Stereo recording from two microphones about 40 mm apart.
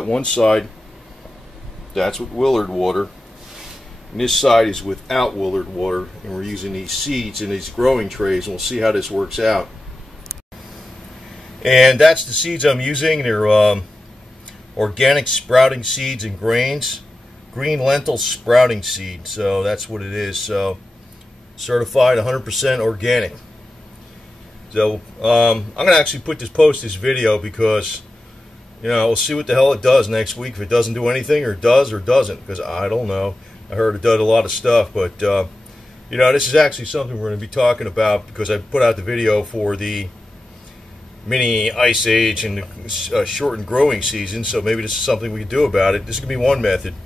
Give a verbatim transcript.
One side, that's with Willard water, and this side is without Willard water, and we're using these seeds in these growing trays, and we'll see how this works out. And that's the seeds I'm using. They're um, organic sprouting seeds and grains, green lentil sprouting seed, so that's what it is. So certified one hundred percent organic. So um, I'm going to actually put this post this video because, you know, we'll see what the hell it does next week, if it doesn't do anything or does or doesn't, because I don't know. I heard it did a lot of stuff, but uh, you know, this is actually something we're going to be talking about because I put out the video for the mini ice age and uh, shortened growing season, so maybe this is something we can do about it. This could be one method.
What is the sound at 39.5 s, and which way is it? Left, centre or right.
Speech, left.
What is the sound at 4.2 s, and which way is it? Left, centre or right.
Speech, centre.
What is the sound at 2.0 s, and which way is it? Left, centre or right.
Speech, centre.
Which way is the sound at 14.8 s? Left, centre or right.
Centre.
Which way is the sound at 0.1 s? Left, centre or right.
Left.